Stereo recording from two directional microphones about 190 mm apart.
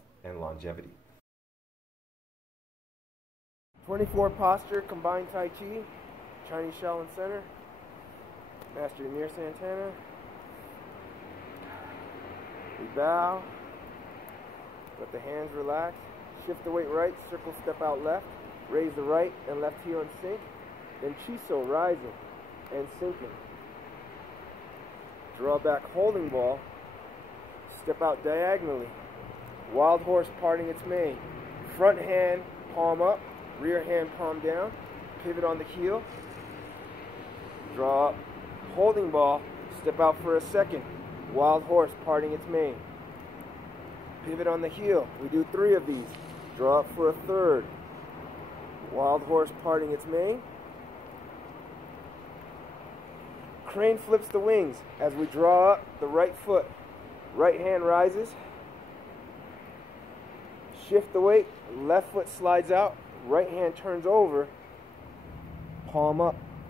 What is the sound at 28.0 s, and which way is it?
Speech, 15° right (ahead or behind).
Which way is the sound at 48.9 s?
15° right (ahead or behind).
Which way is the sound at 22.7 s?
15° right (ahead or behind).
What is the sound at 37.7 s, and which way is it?
Speech, 5° right (ahead or behind).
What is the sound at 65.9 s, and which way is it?
Speech, 10° right (ahead or behind).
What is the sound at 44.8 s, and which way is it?
Speech, 20° right (ahead or behind).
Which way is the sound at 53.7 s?
5° right (ahead or behind).